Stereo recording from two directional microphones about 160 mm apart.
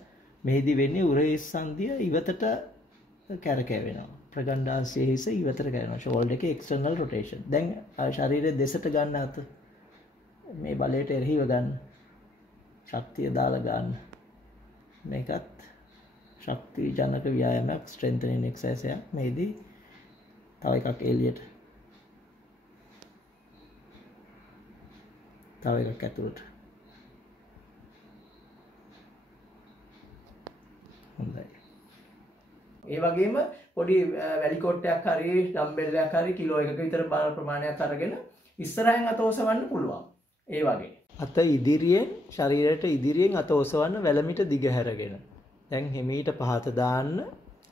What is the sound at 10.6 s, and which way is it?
Speech, 60° left (ahead or behind).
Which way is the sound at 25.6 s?
65° left (ahead or behind).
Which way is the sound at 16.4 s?
60° left (ahead or behind).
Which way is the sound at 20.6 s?
65° left (ahead or behind).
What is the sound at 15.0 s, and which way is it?
Speech, 65° left (ahead or behind).